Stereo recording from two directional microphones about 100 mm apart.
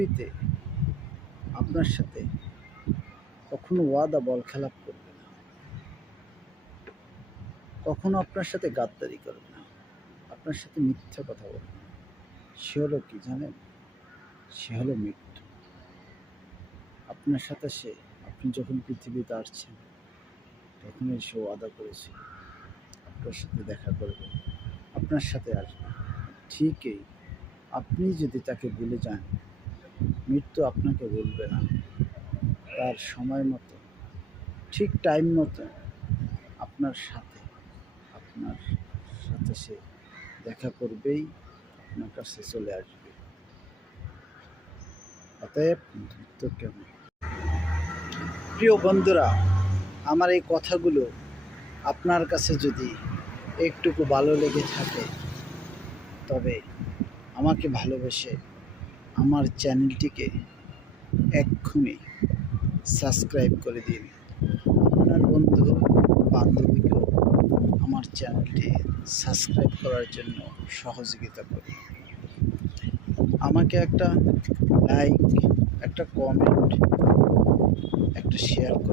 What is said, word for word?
পৃথিবীতে আপনার সাথে কখনো ওয়াদা বল খেলাপ করবে না, কখনো আপনার সাথে গাদ্দারি করবে না, আপনার সাথে মিথ্যা কথা বলবে না। সে হলো কি জানেন? সে হলো মৃত্যু। আপনার সাথে সে আপনি যখন পৃথিবীতে আসছেন তখনই সে ওয়াদা করেছিল আপনার সাথে দেখা করবে, আপনার সাথে আসবে। ঠিকই আপনি যদি তাকে ভুলে যান, মৃত্যু আপনাকে বলবে না। তার সময় মতো ঠিক টাইম মতো আপনার সাথে আপনার সাথে সে দেখা করবেই, আপনার কাছে চলে আসবে। অতএব ধৈর্য কেমন। প্রিয় বন্ধুরা, আমার এই কথাগুলো আপনার কাছে যদি একটুকু ভালো লেগে থাকে তবে আমাকে ভালোবেসে আমার চ্যানেলটিকে এক্ষুনি সাবস্ক্রাইব করে দিন। আপনার বন্ধু বান্ধবীকেও আমার চ্যানেলটি সাবস্ক্রাইব করার জন্য সহযোগিতা করুন। আমাকে একটা লাইক, একটা কমেন্ট, একটা শেয়ার করে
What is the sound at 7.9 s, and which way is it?
Speech, 15° right (ahead or behind).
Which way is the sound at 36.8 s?
15° right (ahead or behind).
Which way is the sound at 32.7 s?
10° right (ahead or behind).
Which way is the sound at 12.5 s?
15° right (ahead or behind).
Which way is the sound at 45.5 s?
15° right (ahead or behind).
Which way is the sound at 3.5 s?
5° right (ahead or behind).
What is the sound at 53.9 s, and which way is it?
Speech, 10° left (ahead or behind).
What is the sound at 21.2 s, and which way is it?
Speech, 20° right (ahead or behind).